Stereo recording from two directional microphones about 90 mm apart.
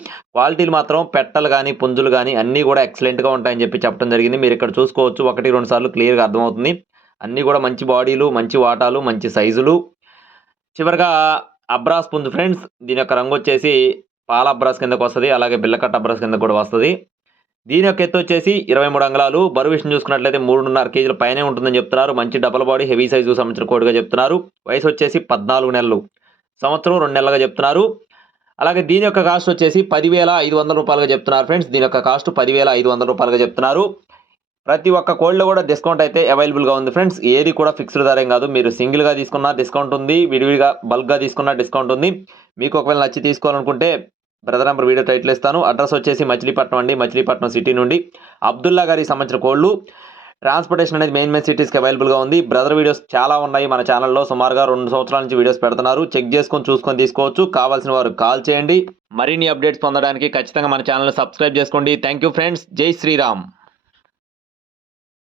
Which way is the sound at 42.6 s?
40° right (ahead or behind).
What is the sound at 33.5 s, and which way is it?
A man's voice, 25° right (ahead or behind).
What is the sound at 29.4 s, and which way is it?
A man's voice, 65° right (ahead or behind).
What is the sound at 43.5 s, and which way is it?
A man's voice, 30° right (ahead or behind).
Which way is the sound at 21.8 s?
20° right (ahead or behind).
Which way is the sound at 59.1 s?
90° right.